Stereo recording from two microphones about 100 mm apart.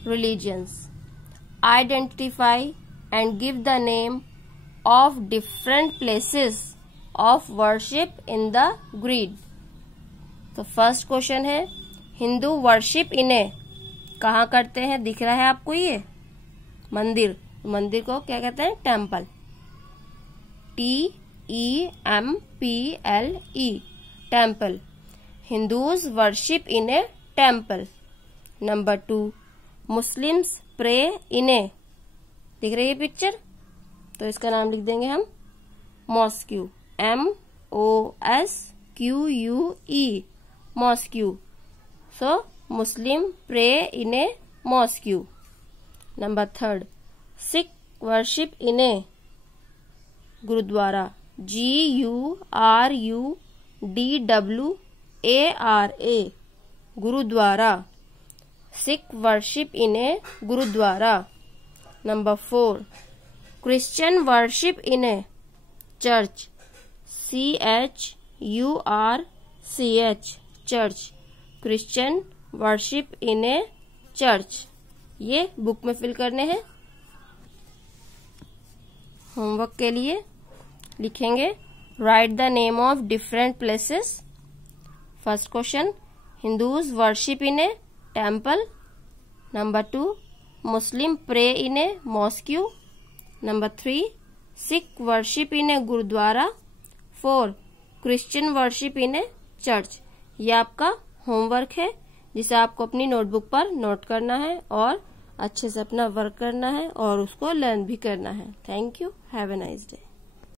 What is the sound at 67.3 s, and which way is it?
A woman's voice, 15° left (ahead or behind).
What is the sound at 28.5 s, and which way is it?
A woman's voice, 15° left (ahead or behind).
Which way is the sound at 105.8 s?
15° left (ahead or behind).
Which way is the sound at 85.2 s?
10° left (ahead or behind).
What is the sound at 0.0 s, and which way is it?
A woman's voice, 15° left (ahead or behind).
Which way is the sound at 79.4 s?
15° left (ahead or behind).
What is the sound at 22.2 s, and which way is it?
A woman's voice, 10° left (ahead or behind).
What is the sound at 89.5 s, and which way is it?
A woman's voice, 15° left (ahead or behind).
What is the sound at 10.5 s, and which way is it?
A woman's voice, 15° left (ahead or behind).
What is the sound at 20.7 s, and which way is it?
A woman's voice, 15° left (ahead or behind).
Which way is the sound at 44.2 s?
15° left (ahead or behind).